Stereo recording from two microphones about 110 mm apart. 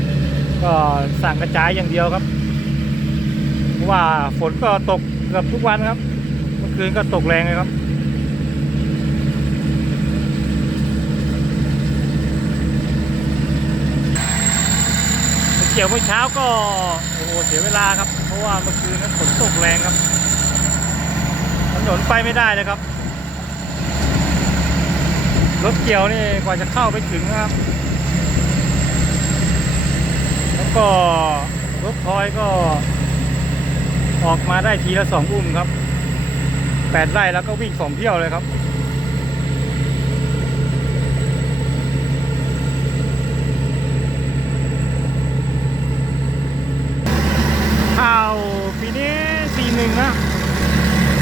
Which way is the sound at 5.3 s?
15° right (ahead or behind).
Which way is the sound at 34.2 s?
15° left (ahead or behind).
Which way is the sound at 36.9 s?
5° right (ahead or behind).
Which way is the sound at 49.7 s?
Centre (ahead or behind).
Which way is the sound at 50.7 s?
15° left (ahead or behind).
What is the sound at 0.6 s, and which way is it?
Speech, 15° right (ahead or behind).